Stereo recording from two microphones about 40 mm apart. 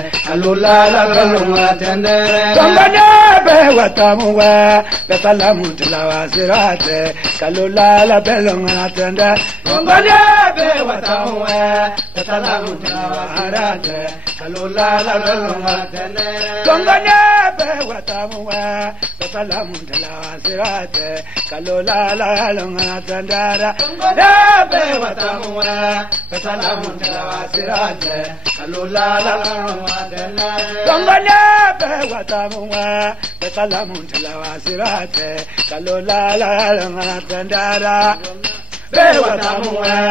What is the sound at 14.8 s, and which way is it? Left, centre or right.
Music, right.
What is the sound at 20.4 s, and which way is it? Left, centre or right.
Music, right.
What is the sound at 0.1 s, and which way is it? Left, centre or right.
Music, right.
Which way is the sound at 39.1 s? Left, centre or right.
Right.